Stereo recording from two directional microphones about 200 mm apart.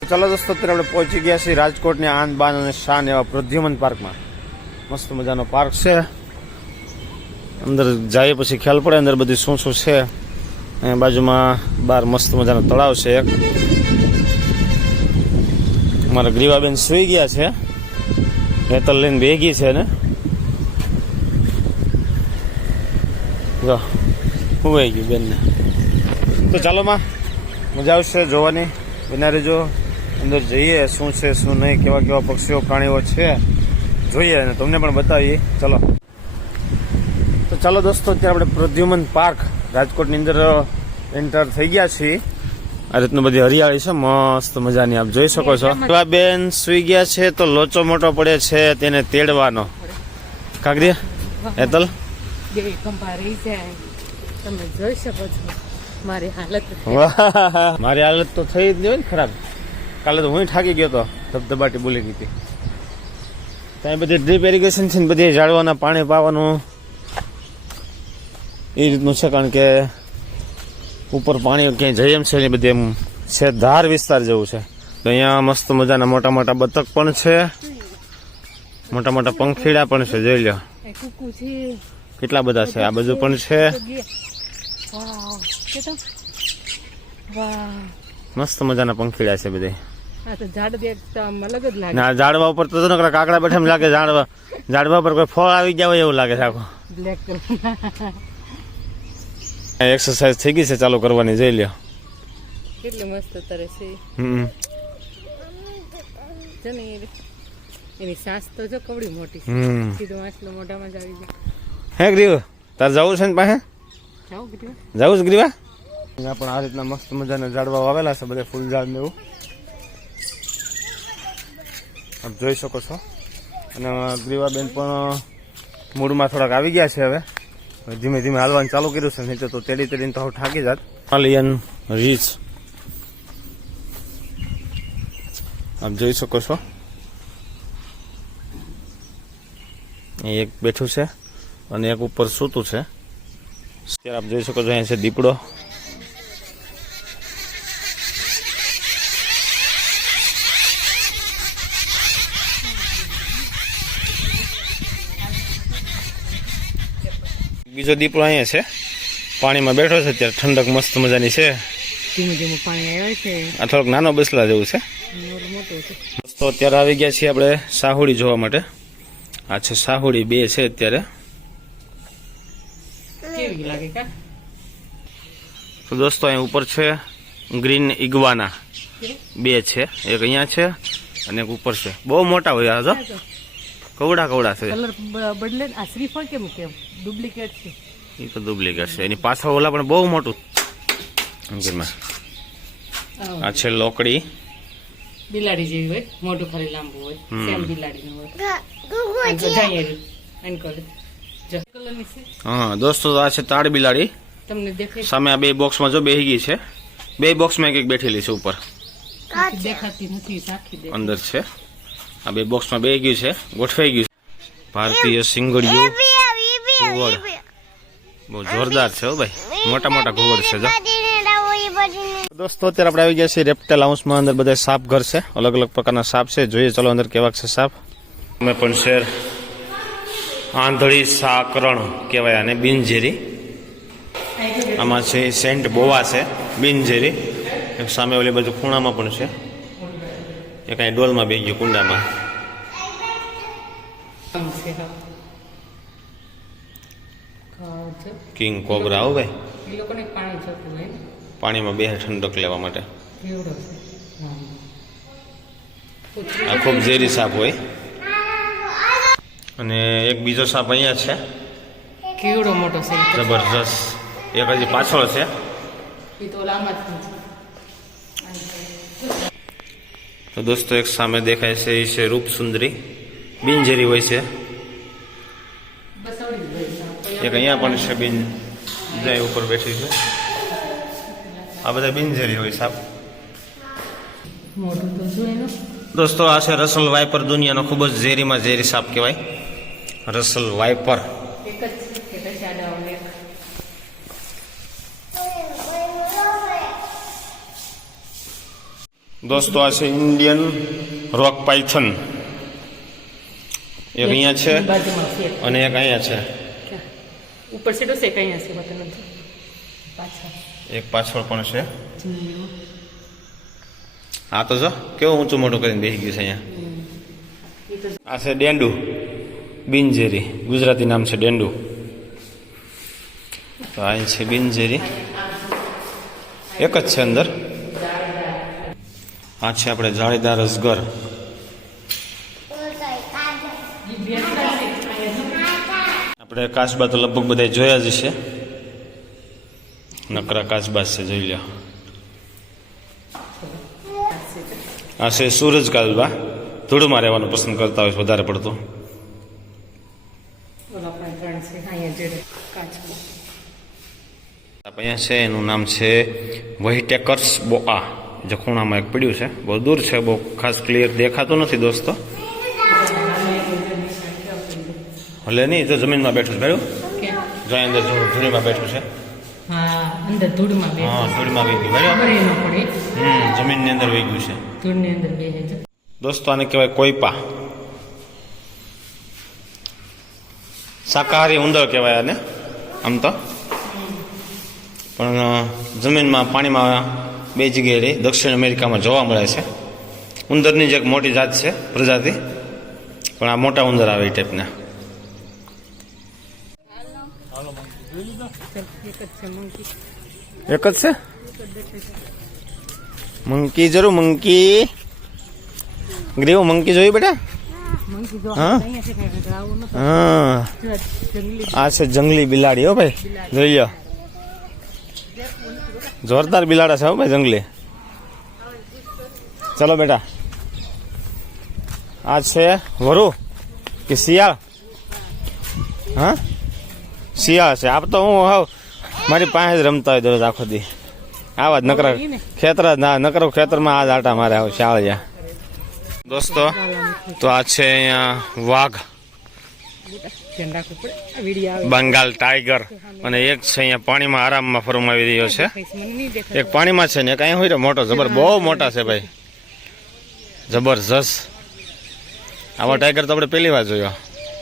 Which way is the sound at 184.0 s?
10° left (ahead or behind).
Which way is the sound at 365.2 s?
5° left (ahead or behind).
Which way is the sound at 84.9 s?
20° right (ahead or behind).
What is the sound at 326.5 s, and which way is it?
A man's voice, centre (ahead or behind).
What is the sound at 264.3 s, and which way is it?
A man's voice, 5° left (ahead or behind).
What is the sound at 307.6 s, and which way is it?
Speech, 25° right (ahead or behind).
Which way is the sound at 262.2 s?
40° left (ahead or behind).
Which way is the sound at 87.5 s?
40° right (ahead or behind).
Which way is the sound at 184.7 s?
15° right (ahead or behind).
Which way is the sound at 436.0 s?
Centre (ahead or behind).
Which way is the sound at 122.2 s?
15° left (ahead or behind).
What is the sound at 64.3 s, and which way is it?
Speech, 25° right (ahead or behind).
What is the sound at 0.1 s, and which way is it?
Speech, 15° left (ahead or behind).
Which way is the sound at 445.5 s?
35° right (ahead or behind).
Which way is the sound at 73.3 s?
15° right (ahead or behind).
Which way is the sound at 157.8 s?
Centre (ahead or behind).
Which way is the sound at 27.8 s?
20° left (ahead or behind).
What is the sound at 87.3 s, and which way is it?
Speech, 60° right (ahead or behind).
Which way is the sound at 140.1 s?
10° right (ahead or behind).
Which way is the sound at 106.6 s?
55° right (ahead or behind).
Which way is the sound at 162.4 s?
50° right (ahead or behind).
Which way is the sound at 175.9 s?
5° left (ahead or behind).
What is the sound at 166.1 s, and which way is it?
Speech, centre (ahead or behind).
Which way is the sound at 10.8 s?
10° right (ahead or behind).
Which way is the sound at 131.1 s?
5° right (ahead or behind).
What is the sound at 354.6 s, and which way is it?
A man's voice, centre (ahead or behind).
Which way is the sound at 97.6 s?
35° right (ahead or behind).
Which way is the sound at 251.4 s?
Centre (ahead or behind).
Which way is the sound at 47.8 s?
Centre (ahead or behind).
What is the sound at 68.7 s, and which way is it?
Speech, 25° right (ahead or behind).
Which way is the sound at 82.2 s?
5° left (ahead or behind).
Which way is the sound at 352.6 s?
35° right (ahead or behind).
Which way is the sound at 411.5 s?
10° right (ahead or behind).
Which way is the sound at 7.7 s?
Centre (ahead or behind).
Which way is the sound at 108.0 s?
55° right (ahead or behind).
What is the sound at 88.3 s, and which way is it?
Speech, 5° right (ahead or behind).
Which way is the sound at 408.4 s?
Centre (ahead or behind).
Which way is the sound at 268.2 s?
5° left (ahead or behind).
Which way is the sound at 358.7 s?
5° left (ahead or behind).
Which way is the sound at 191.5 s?
Centre (ahead or behind).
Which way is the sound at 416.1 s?
Centre (ahead or behind).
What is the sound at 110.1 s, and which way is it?
Speech, 60° right (ahead or behind).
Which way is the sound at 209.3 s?
10° left (ahead or behind).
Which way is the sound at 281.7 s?
15° left (ahead or behind).